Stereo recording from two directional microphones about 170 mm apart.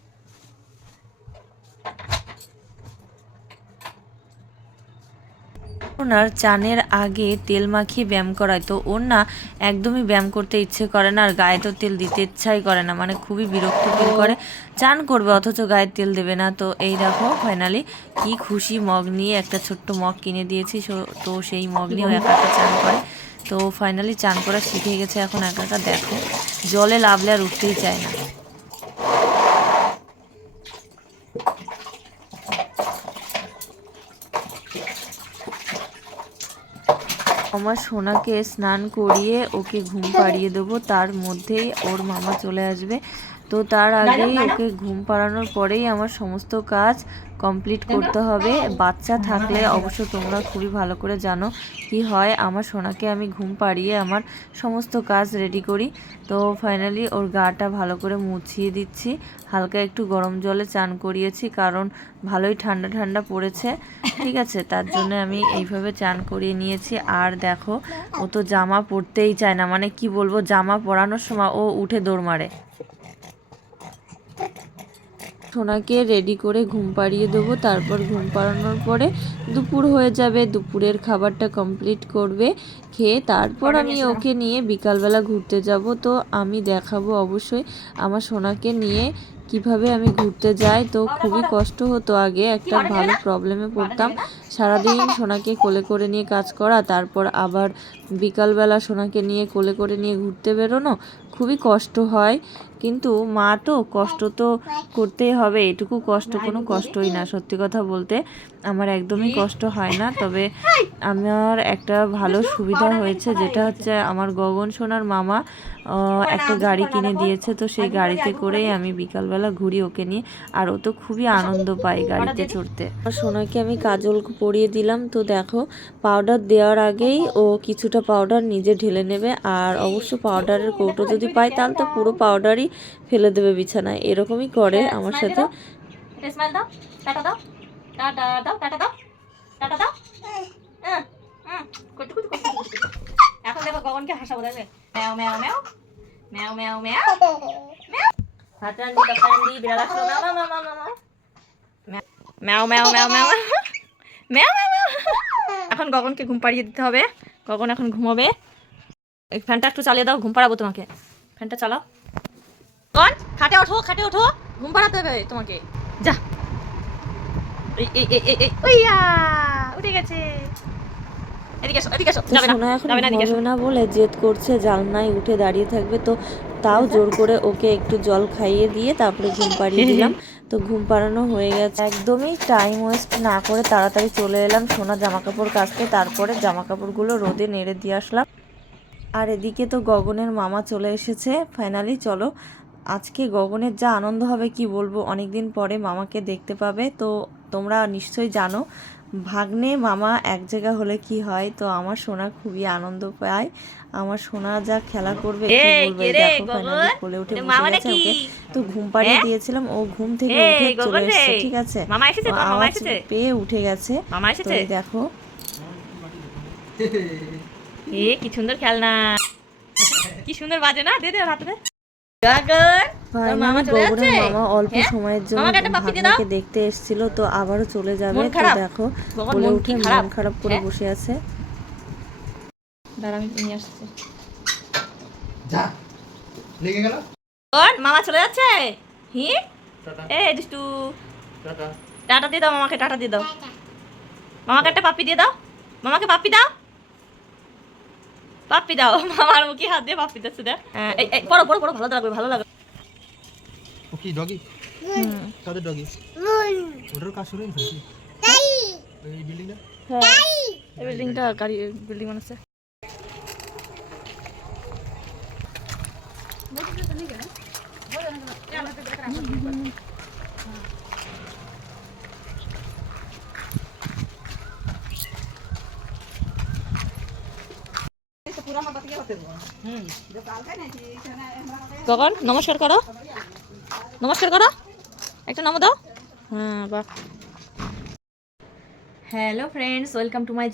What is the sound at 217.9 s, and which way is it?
Speech, 10° left (ahead or behind).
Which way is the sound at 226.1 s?
15° right (ahead or behind).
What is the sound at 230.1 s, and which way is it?
A woman's voice, 15° right (ahead or behind).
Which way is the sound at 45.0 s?
15° right (ahead or behind).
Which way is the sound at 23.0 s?
15° right (ahead or behind).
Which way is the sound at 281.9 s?
35° left (ahead or behind).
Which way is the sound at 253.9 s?
35° right (ahead or behind).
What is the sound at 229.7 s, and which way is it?
Speech, 5° left (ahead or behind).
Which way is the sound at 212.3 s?
15° right (ahead or behind).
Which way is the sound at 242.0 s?
Centre (ahead or behind).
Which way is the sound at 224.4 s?
15° right (ahead or behind).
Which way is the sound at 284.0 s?
35° left (ahead or behind).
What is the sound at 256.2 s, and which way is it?
Speech, 10° left (ahead or behind).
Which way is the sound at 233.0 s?
5° right (ahead or behind).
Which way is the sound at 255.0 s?
30° left (ahead or behind).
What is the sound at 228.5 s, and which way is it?
A woman's voice, 15° right (ahead or behind).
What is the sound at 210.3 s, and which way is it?
Speech, 10° left (ahead or behind).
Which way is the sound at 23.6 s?
15° right (ahead or behind).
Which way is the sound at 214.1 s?
15° left (ahead or behind).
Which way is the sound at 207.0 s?
15° right (ahead or behind).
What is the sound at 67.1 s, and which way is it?
A woman's voice, 15° right (ahead or behind).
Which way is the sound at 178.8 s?
10° right (ahead or behind).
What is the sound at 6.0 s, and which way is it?
A woman's voice, 15° right (ahead or behind).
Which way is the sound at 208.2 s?
20° right (ahead or behind).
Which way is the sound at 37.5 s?
15° right (ahead or behind).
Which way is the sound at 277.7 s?
90° right.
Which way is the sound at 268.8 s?
50° right (ahead or behind).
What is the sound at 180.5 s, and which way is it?
A woman's voice, 10° right (ahead or behind).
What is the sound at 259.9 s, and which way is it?
Babbling, 20° left (ahead or behind).